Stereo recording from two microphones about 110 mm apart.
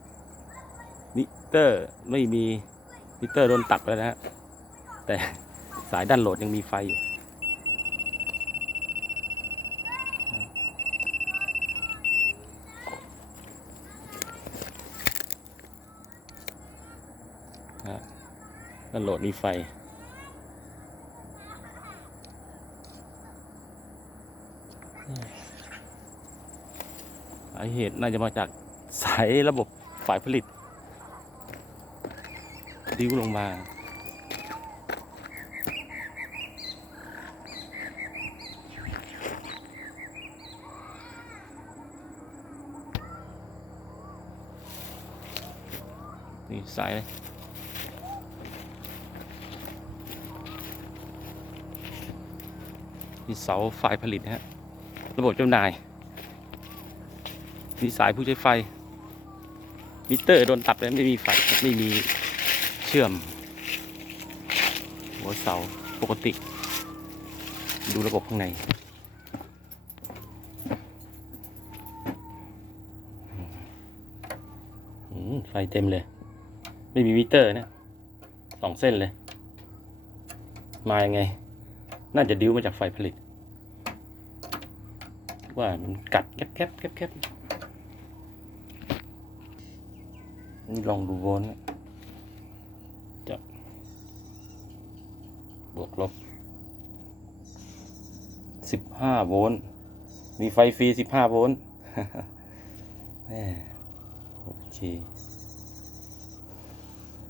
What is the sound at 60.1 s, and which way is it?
Speech, centre (ahead or behind).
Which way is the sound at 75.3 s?
15° right (ahead or behind).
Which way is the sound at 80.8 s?
20° right (ahead or behind).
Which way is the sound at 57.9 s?
5° left (ahead or behind).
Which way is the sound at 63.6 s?
90° left.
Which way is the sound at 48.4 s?
90° left.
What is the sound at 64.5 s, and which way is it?
Boat, 90° left.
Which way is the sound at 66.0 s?
15° left (ahead or behind).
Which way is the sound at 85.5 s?
20° right (ahead or behind).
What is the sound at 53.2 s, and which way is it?
Speech, centre (ahead or behind).